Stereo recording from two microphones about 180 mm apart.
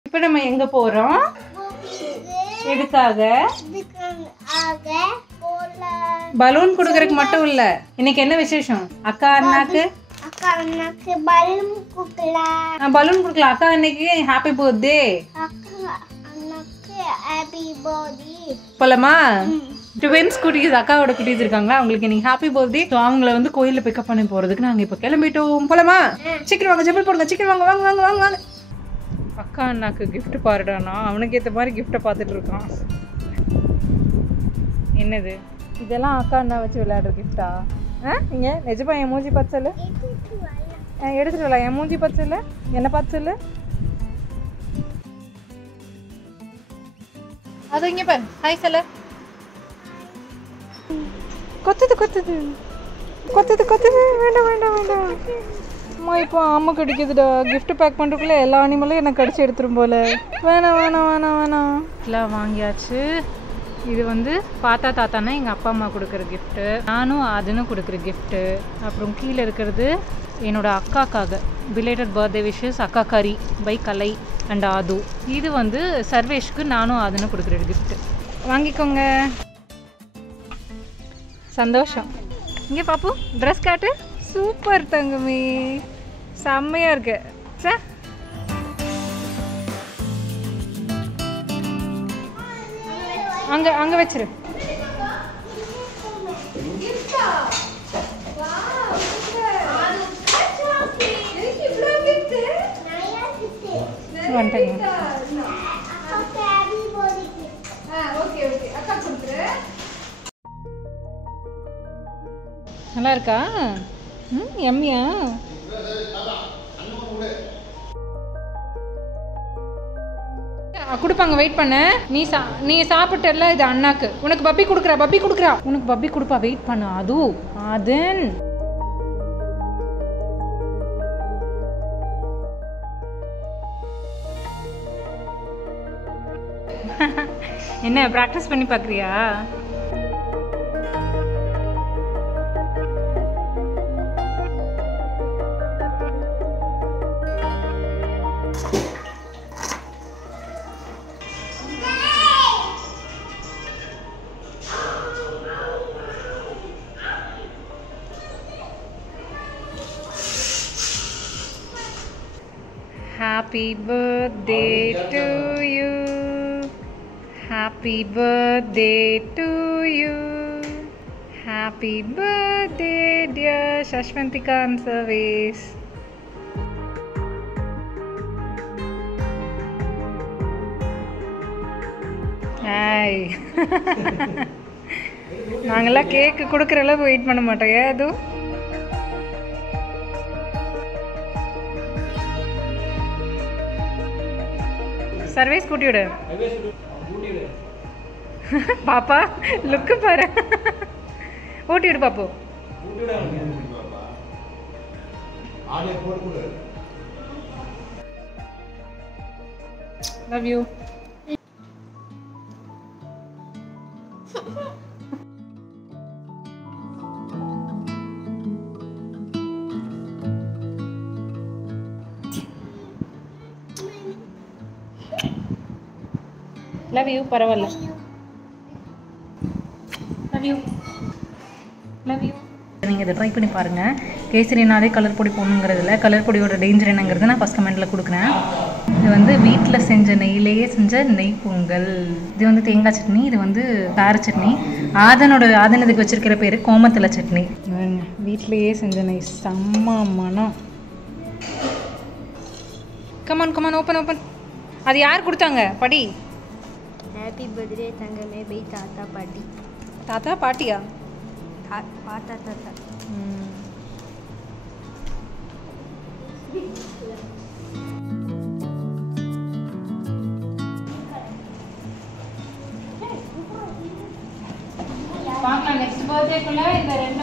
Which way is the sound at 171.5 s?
Centre (ahead or behind).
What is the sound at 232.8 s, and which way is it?
A woman's voice, 10° right (ahead or behind).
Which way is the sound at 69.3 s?
5° left (ahead or behind).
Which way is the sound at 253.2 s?
5° left (ahead or behind).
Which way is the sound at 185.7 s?
Centre (ahead or behind).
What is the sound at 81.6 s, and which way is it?
A woman's voice, 25° right (ahead or behind).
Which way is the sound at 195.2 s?
5° right (ahead or behind).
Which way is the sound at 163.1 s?
Centre (ahead or behind).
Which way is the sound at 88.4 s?
Centre (ahead or behind).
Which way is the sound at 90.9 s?
Centre (ahead or behind).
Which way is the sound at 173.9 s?
Centre (ahead or behind).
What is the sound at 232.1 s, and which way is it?
A woman's voice, centre (ahead or behind).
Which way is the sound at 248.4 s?
Centre (ahead or behind).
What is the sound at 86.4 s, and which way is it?
A woman's voice, 5° right (ahead or behind).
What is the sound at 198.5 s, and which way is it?
A woman's voice, 5° right (ahead or behind).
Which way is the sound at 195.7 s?
5° right (ahead or behind).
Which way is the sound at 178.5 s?
Centre (ahead or behind).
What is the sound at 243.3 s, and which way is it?
A woman's voice, 5° right (ahead or behind).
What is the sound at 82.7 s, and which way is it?
Speech, centre (ahead or behind).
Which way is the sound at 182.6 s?
Centre (ahead or behind).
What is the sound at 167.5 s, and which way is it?
Mantra, centre (ahead or behind).